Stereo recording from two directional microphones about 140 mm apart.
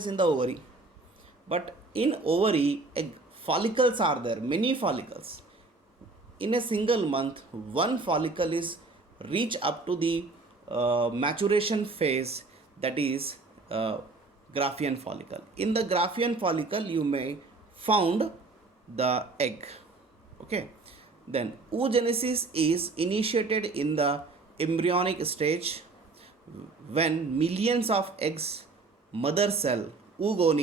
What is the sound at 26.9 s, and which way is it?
Speech, 45° right (ahead or behind).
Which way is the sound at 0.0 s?
35° right (ahead or behind).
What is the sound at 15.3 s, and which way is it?
Speech, 45° right (ahead or behind).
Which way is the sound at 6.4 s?
40° right (ahead or behind).